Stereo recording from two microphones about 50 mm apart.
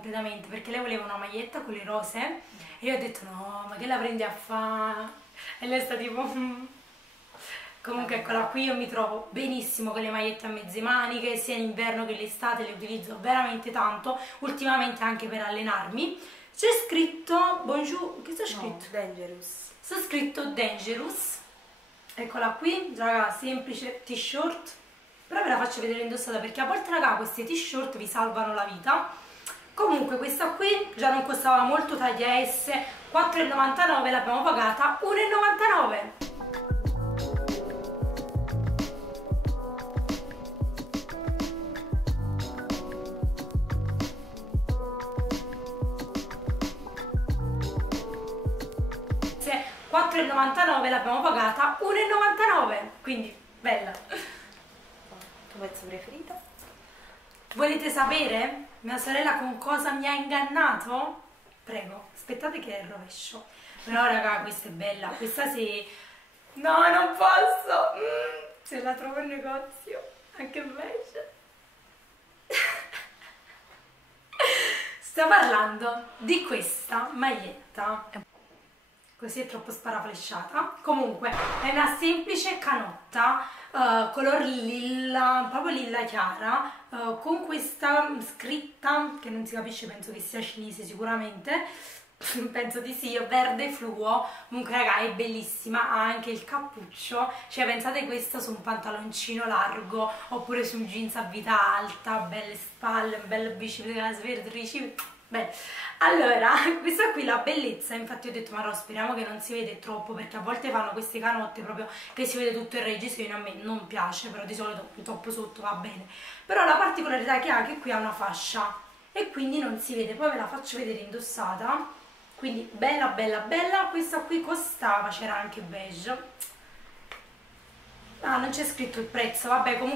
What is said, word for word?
completamente, perché lei voleva una maglietta con le rose e io ho detto no, ma che la prendi a fare? E lei sta tipo comunque eccola qui, io mi trovo benissimo con le magliette a mezze maniche sia in inverno che l'estate, le utilizzo veramente tanto ultimamente anche per allenarmi. C'è scritto bonjour, che sta scritto? No, dangerous. Sta scritto dangerous, eccola qui raga, semplice t-shirt, però ve la faccio vedere indossata perché a volte raga questi t-shirt vi salvano la vita. Comunque questa qui già non costava molto, taglia S, quattro e novantanove, l'abbiamo pagata uno e novantanove. quattro e novantanove, l'abbiamo pagata uno e novantanove, quindi bella. Tuo pezzo preferito? Volete sapere mia sorella con cosa mi ha ingannato? Prego, aspettate che è il rovescio. Però raga, questa è bella, questa se... No, non posso! Mm, se la trovo in negozio, anche invece. Sto parlando di questa maglietta. Così è troppo sparaflesciata. Comunque è una semplice canotta uh, color lilla, proprio lilla chiara, uh, con questa scritta che non si capisce, penso che sia cinese sicuramente, penso di sì, verde fluo. Comunque raga è bellissima, ha anche il cappuccio, cioè pensate questa su un pantaloncino largo oppure su un jeans a vita alta, belle spalle, un bel bicicletta svertrici. Beh, allora, questa qui la bellezza, infatti ho detto ma no, speriamo che non si vede troppo, perché a volte fanno queste canotte proprio che si vede tutto il reggiseno, a me non piace, però di solito il top sotto va bene. Però la particolarità che ha è che qui ha una fascia e quindi non si vede, poi ve la faccio vedere indossata, quindi bella bella bella. Questa qui costava, c'era anche beige, ah non c'è scritto il prezzo, vabbè comunque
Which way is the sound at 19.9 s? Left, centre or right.
Centre.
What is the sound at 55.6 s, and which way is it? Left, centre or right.
A woman's voice, centre.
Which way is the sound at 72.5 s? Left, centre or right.
Centre.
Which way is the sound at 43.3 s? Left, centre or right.
Centre.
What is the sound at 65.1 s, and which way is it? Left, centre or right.
A woman's voice, centre.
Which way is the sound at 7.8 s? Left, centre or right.
Centre.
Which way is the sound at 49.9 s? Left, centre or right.
Centre.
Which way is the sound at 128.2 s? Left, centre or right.
Centre.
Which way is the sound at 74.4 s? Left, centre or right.
Centre.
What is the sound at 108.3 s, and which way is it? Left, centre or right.
A woman's voice, centre.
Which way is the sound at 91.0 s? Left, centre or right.
Centre.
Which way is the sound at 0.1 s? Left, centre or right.
Centre.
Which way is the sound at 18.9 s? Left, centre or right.
Right.